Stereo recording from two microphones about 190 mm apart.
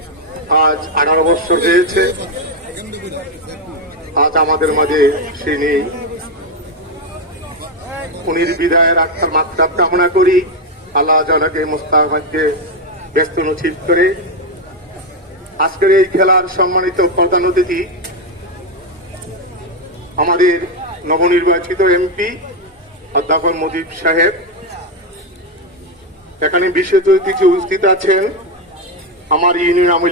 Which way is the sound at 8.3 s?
55° right (ahead or behind).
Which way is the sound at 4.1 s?
45° right (ahead or behind).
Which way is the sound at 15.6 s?
50° right (ahead or behind).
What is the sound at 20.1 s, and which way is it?
A man's voice, 45° right (ahead or behind).